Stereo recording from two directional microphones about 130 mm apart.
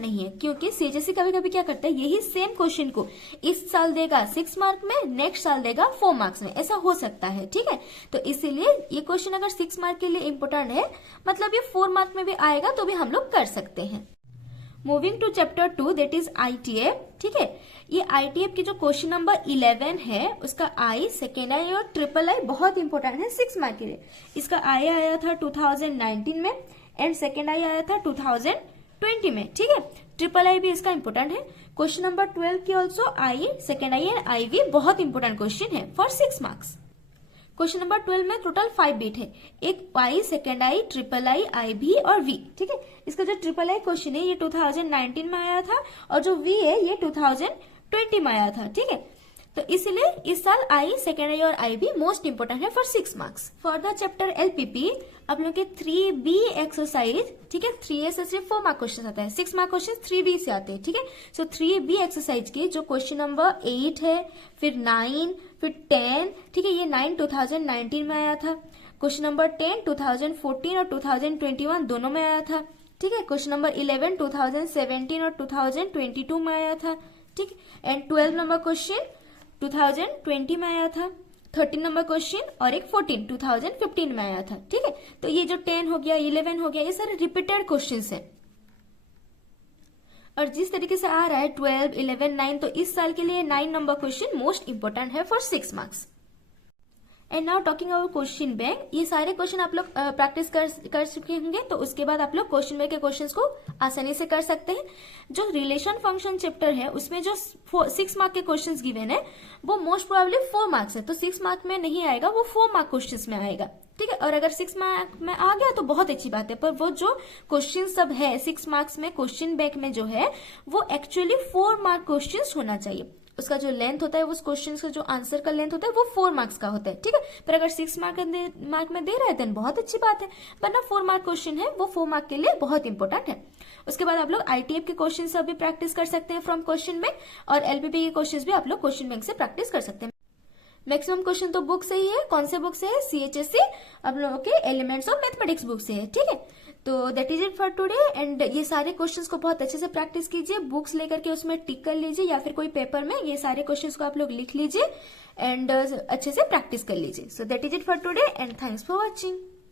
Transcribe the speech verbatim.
नहीं है, क्योंकि सीएचएससी कभी कभी क्या करता है, यही सेम क्वेश्चन को इस साल देगा सिक्स मार्क में, नेक्स्ट साल देगा फोर मार्क्स में, ऐसा हो सकता है। ठीक है, तो इसीलिए ये क्वेश्चन अगर सिक्स मार्क के लिए इम्पोर्टेंट है, मतलब ये फोर मार्क में भी आएगा तो भी हम लोग कर सकते हैं। Moving to chapter two, that is ITF. ठीक है, ये आईटीएफ की जो क्वेश्चन नंबर इलेवन है, उसका आई, सेकेंड आई और ट्रिपल आई बहुत इंपॉर्टेंट है सिक्स मार्क के लिए। इसका आई आया था टू थाउजेंड नाइनटीन में एंड सेकेंड आई आया था टू थाउजेंड ट्वेंटी में। ठीक है, ट्रिपल आई भी इसका इंपॉर्टेंट है। क्वेश्चन नंबर ट्वेल्व की also I, second I and I भी बहुत इंपॉर्टेंट क्वेश्चन है for six marks. Question number twelve में टोटल फाइव बिट है, एक आई, सेकेंड आई, ट्रिपल आई, आई भी और वी। ठीक है, इसका जो ट्रिपल आई क्वेश्चन है ये टू थाउजेंड नाइनटीन में आया था और जो वी है ये टू थाउजेंड ट्वेंटी में आया था। ठीक है, तो इसलिए इस साल आई, सेकेंड आई और आई भी मोस्ट इंपोर्टेंट है for six marks. For the chapter LPP आप लोग के थ्री बी एक्सरसाइज, ठीक है, थ्री ए से सिर्फ फोर मार्क क्वेश्चन आता है, six mark question three B से आते हैं। ठीक है, सो थ्री बी एक्सरसाइज की जो क्वेश्चन नंबर एट है, फिर नाइन, फिर टेन। ठीक है, ये नाइन टू थाउजेंड नाइनटीन में आया था। Question number ten two thousand fourteen और टू थाउजेंड ट्वेंटी वन दोनों में आया था। ठीक है, question number eleven two thousand seventeen और टू थाउजेंड ट्वेंटी टू में आया था। ठीक, and twelve number question two thousand twenty में आया था, थर्टीन नंबर क्वेश्चन और एक फोर्टीन टू थाउजेंड फिफ्टीन में आया था। ठीक है, तो ये जो टेन हो गया, इलेवन हो गया, ये सारे रिपीटेड क्वेश्चंस हैं। और जिस तरीके से आ रहा है ट्वेल्व, इलेवन, नाइन, तो इस साल के लिए nine number question most important है for six marks. And now talking about question bank, ये सारे क्वेश्चन आप लोग प्रैक्टिस कर कर चुके होंगे, तो उसके बाद आप लोग क्वेश्चन बैंक के क्वेश्चंस को आसानी से कर सकते हैं। जो रिलेशन फंक्शन चैप्टर है उसमें जो सिक्स मार्क के क्वेश्चंस गिवन है वो मोस्ट प्रोबेबली फोर मार्क्स है, तो सिक्स मार्क में नहीं आएगा, वो फोर मार्क क्वेश्चंस में आएगा। ठीक है, और अगर सिक्स मार्क में आ गया तो बहुत अच्छी बात है, पर वो जो क्वेश्चन सब है सिक्स मार्क्स में क्वेश्चन बैंक में जो है वो एक्चुअली फोर मार्क क्वेश्चन होना चाहिए। उसका जो लेंथ होता है, उस क्वेश्चन का जो आंसर का लेंथ होता है वो फोर मार्क्स का होता है। ठीक है, पर अगर सिक्स मार्क मार्क में दे रहा है तो बहुत अच्छी बात है, वरना फोर मार्क क्वेश्चन है वो फोर मार्क के लिए बहुत इंपॉर्टेंट है। उसके बाद आप लोग आईटीएफ के क्वेश्चन सब भी प्रैक्टिस कर सकते हैं फ्रॉम क्वेश्चन बैंक, और एलपीपी के क्वेश्चन भी आप लोग क्वेश्चन बैंक से प्रैक्टिस कर सकते हैं। मैक्सिमम क्वेश्चन तो बुक से ही है। कौन से बुक से है? सीएचएससी आप लोगों के एलिमेंट्स ऑफ मैथमेटिक्स बुक से है। ठीक है, तो that is it for today. And ये सारे क्वेश्चंस को बहुत अच्छे से प्रैक्टिस कीजिए, बुक्स लेकर के उसमें टिक कर लीजिए या फिर कोई पेपर में ये सारे क्वेश्चंस को आप लोग लिख लीजिए एंड अच्छे से प्रैक्टिस कर लीजिए। So that is it for today and thanks for watching.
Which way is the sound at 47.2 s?
50° left (ahead or behind).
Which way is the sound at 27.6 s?
45° left (ahead or behind).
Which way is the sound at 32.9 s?
45° left (ahead or behind).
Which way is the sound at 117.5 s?
40° left (ahead or behind).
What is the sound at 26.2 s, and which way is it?
A woman's voice, 25° left (ahead or behind).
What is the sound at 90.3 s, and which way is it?
A woman's voice, 40° left (ahead or behind).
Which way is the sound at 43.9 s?
45° left (ahead or behind).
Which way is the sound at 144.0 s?
25° left (ahead or behind).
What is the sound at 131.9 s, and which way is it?
A woman's voice, 25° left (ahead or behind).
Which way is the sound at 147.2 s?
20° left (ahead or behind).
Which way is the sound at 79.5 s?
45° left (ahead or behind).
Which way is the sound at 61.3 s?
50° left (ahead or behind).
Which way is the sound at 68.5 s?
40° left (ahead or behind).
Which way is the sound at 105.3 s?
50° left (ahead or behind).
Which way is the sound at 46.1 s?
30° left (ahead or behind).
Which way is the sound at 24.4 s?
50° left (ahead or behind).